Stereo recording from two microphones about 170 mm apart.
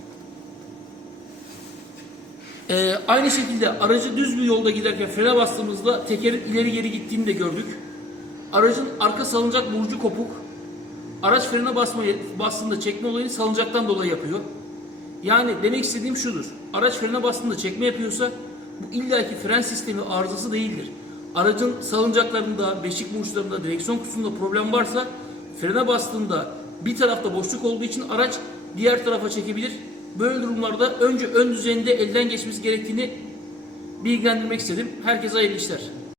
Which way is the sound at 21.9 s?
35° right (ahead or behind).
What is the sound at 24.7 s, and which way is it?
A man's voice, 35° right (ahead or behind).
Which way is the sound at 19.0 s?
35° right (ahead or behind).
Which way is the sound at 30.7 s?
35° right (ahead or behind).